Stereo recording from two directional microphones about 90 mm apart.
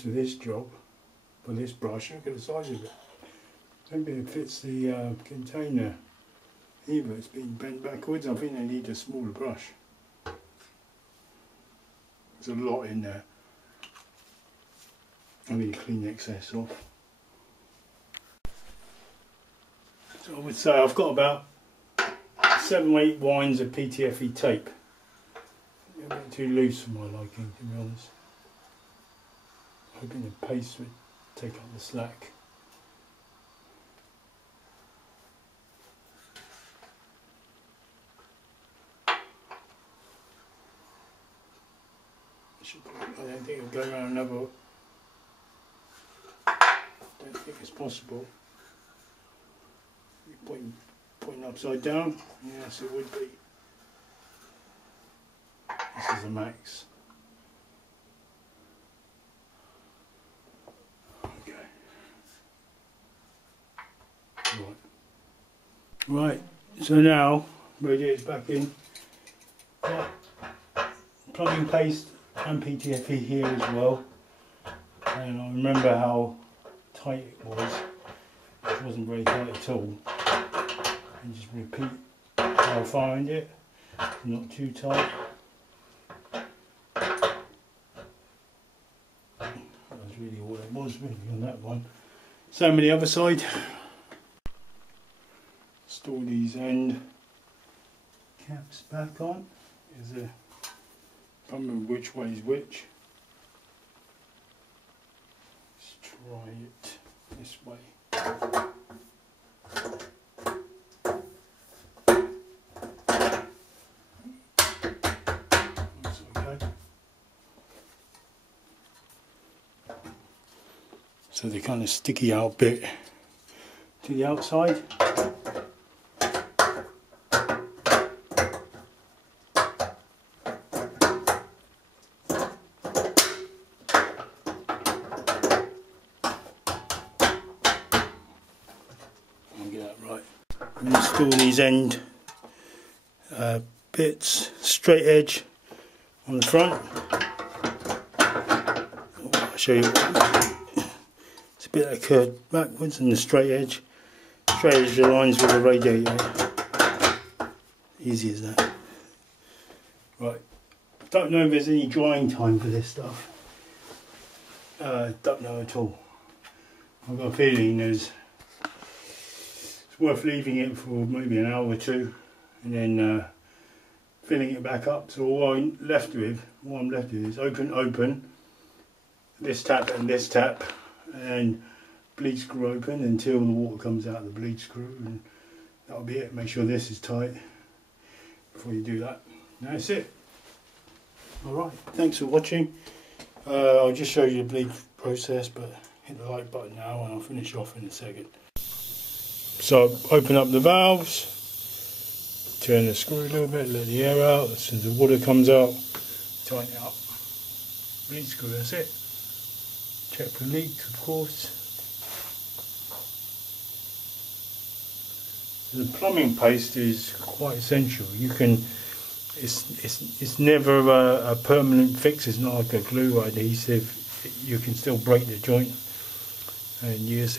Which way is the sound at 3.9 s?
10° right (ahead or behind).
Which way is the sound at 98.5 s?
10° right (ahead or behind).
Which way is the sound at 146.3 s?
5° right (ahead or behind).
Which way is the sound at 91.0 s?
10° right (ahead or behind).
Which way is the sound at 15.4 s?
10° right (ahead or behind).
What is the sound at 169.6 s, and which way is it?
Speech, 10° right (ahead or behind).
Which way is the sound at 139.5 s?
10° right (ahead or behind).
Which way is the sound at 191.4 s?
10° right (ahead or behind).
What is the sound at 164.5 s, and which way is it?
Speech, 15° right (ahead or behind).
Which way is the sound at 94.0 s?
15° right (ahead or behind).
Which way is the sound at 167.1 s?
10° right (ahead or behind).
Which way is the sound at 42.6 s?
10° right (ahead or behind).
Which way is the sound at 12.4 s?
10° right (ahead or behind).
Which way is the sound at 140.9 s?
5° right (ahead or behind).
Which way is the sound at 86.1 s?
10° right (ahead or behind).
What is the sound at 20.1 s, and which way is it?
Speech, 10° right (ahead or behind).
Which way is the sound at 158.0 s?
5° right (ahead or behind).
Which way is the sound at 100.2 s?
10° right (ahead or behind).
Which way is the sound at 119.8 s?
10° right (ahead or behind).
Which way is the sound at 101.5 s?
15° right (ahead or behind).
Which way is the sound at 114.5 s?
10° right (ahead or behind).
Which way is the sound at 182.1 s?
15° right (ahead or behind).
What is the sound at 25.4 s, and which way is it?
Tick-tock, 5° right (ahead or behind).